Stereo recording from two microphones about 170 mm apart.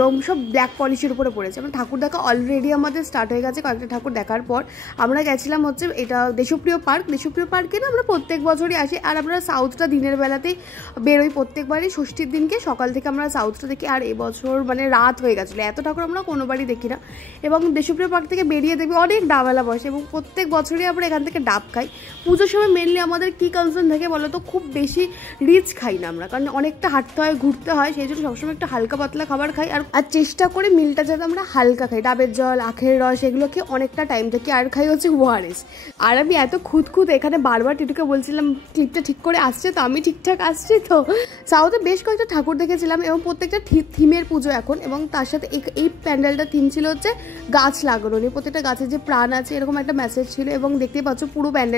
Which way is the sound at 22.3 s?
5° left (ahead or behind).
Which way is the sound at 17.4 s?
10° left (ahead or behind).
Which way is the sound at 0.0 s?
20° left (ahead or behind).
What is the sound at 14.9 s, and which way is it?
A woman's voice, 20° left (ahead or behind).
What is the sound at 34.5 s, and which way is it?
A woman's voice, 20° left (ahead or behind).